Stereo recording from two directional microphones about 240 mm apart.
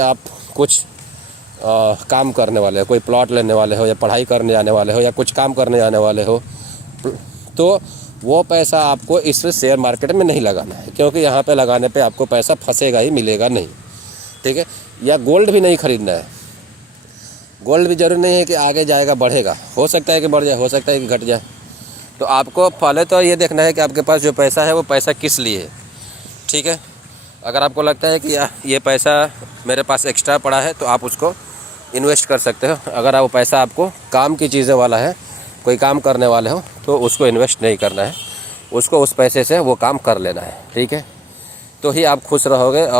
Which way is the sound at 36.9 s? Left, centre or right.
Centre.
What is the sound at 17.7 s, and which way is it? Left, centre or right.
A man's voice, right.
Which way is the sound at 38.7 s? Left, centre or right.
Centre.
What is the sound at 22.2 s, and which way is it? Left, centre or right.
Speech, centre.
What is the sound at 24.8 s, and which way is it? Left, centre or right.
Speech, centre.